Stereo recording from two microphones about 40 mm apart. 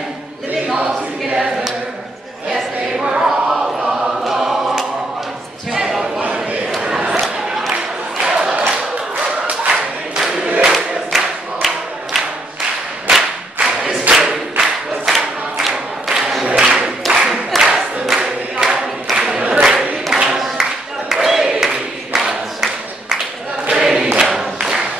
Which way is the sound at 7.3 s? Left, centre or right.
Centre.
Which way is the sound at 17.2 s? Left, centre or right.
Centre.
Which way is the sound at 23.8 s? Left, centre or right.
Centre.